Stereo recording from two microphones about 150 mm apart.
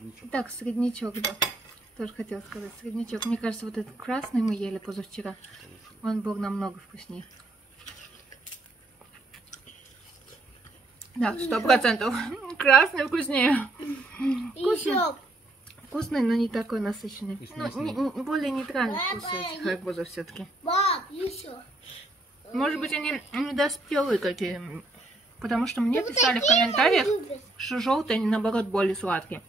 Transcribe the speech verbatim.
Среднячок. Так, среднячок, да. Тоже хотела сказать, среднячок. Мне кажется, вот этот красный мы ели позавчера. Он был намного вкуснее. Да, сто процентов. Красный вкуснее. Вкусный. Вкусный, но не такой насыщенный. Ну, не, не, более нейтральный вкус этих арбузов все-таки. Может быть, они недоспелые какие. Потому что мне писали в комментариях, что желтые, они наоборот более сладкие.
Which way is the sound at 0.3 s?
10° left (ahead or behind).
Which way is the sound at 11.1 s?
5° left (ahead or behind).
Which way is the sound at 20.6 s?
40° left (ahead or behind).